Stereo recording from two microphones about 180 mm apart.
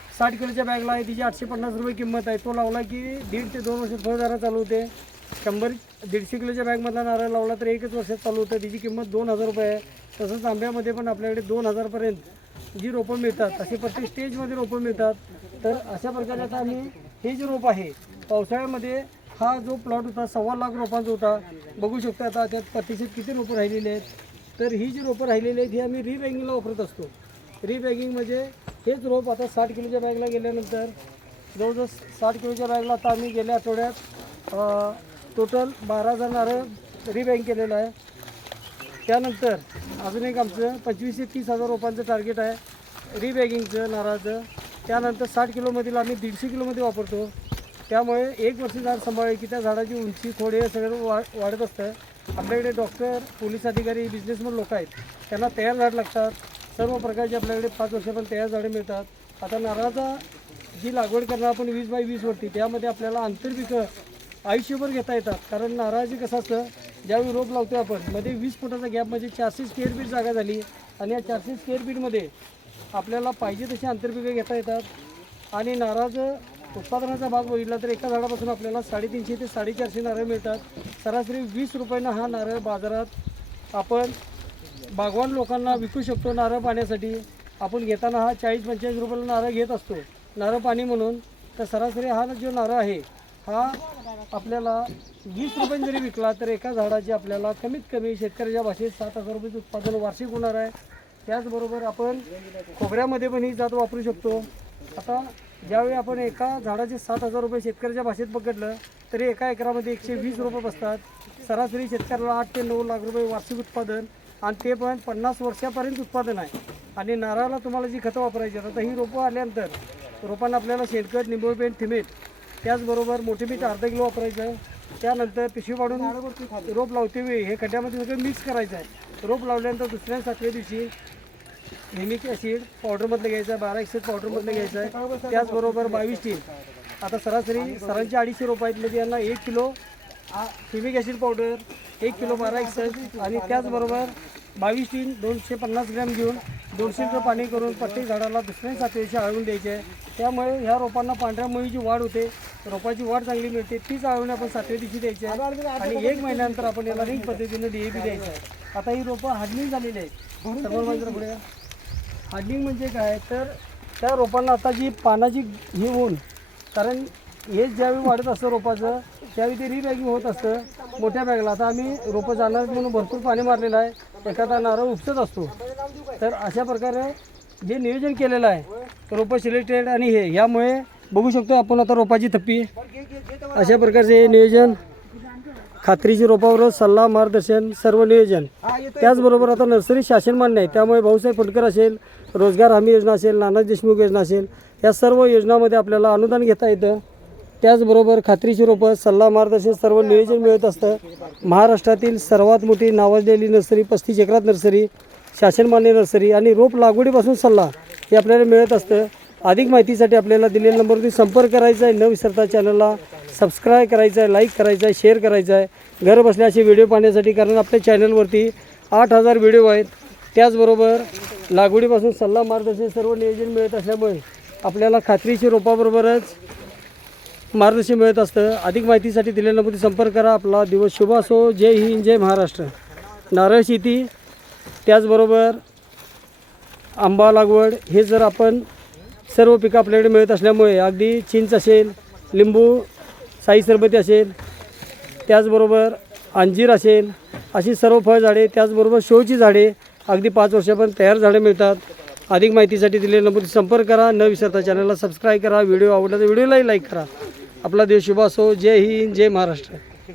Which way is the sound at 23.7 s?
55° left (ahead or behind).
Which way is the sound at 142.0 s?
Centre (ahead or behind).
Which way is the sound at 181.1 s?
20° left (ahead or behind).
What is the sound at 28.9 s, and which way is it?
Speech, 40° left (ahead or behind).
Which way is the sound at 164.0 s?
10° right (ahead or behind).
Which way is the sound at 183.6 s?
60° right (ahead or behind).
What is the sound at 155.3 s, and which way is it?
Speech, 20° left (ahead or behind).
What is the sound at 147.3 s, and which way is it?
Speech, 5° right (ahead or behind).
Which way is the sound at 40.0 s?
10° right (ahead or behind).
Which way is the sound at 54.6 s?
10° right (ahead or behind).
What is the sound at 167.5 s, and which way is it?
Speech, 15° right (ahead or behind).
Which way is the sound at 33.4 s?
5° left (ahead or behind).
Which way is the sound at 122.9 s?
10° right (ahead or behind).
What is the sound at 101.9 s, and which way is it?
Speech, 10° right (ahead or behind).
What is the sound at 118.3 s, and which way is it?
Speech, 5° right (ahead or behind).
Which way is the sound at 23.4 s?
50° left (ahead or behind).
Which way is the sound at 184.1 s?
30° right (ahead or behind).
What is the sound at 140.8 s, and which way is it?
Speech, centre (ahead or behind).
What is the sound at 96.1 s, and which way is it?
Speech, 5° right (ahead or behind).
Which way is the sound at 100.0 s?
10° right (ahead or behind).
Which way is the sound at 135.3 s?
5° right (ahead or behind).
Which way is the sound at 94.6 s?
5° right (ahead or behind).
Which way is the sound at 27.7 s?
20° left (ahead or behind).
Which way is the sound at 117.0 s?
Centre (ahead or behind).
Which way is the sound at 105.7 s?
10° right (ahead or behind).